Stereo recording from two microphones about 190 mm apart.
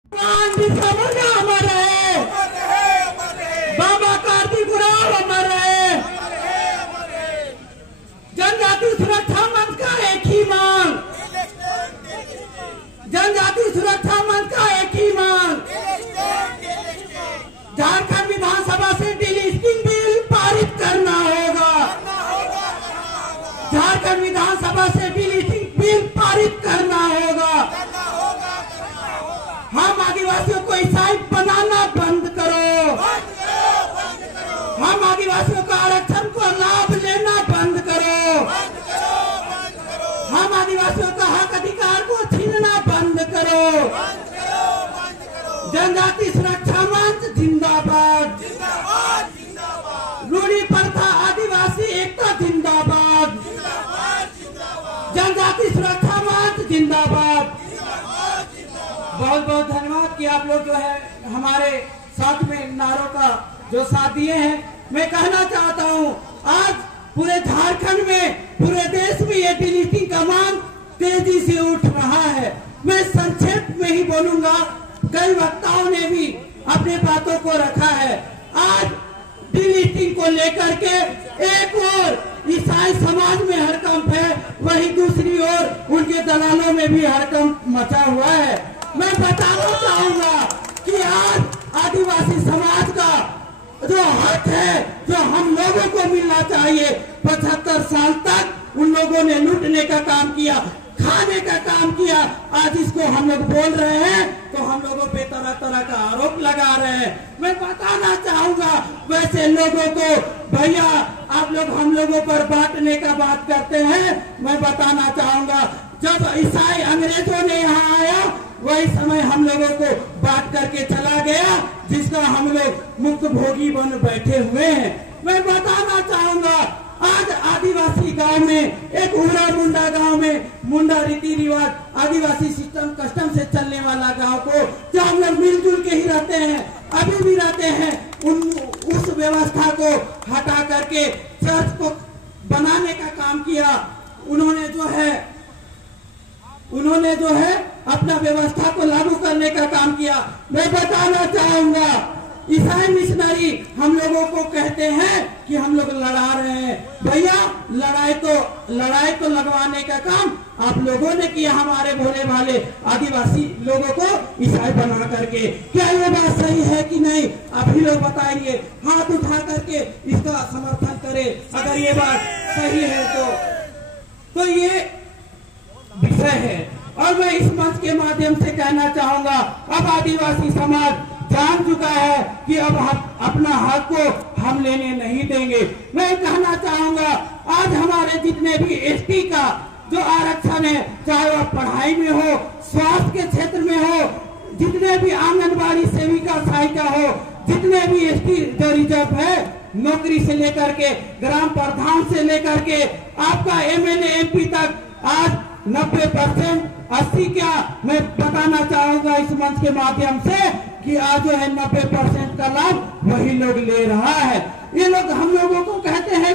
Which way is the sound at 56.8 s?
50° right (ahead or behind).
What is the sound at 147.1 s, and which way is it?
A man's voice, 55° right (ahead or behind).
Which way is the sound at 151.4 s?
55° right (ahead or behind).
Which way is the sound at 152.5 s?
55° right (ahead or behind).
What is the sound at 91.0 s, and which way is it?
Speech, 55° right (ahead or behind).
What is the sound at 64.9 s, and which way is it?
Music, 55° right (ahead or behind).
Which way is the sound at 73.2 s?
55° right (ahead or behind).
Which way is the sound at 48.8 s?
15° right (ahead or behind).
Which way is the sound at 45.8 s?
55° right (ahead or behind).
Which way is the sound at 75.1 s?
55° right (ahead or behind).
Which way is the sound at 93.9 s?
55° right (ahead or behind).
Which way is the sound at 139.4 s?
55° right (ahead or behind).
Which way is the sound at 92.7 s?
55° right (ahead or behind).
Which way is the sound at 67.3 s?
55° right (ahead or behind).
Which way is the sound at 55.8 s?
50° right (ahead or behind).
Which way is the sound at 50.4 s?
55° right (ahead or behind).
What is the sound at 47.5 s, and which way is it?
Music, 55° right (ahead or behind).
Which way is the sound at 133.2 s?
55° right (ahead or behind).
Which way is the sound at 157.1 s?
55° right (ahead or behind).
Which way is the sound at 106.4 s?
55° right (ahead or behind).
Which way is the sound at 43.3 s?
55° right (ahead or behind).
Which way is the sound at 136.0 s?
55° right (ahead or behind).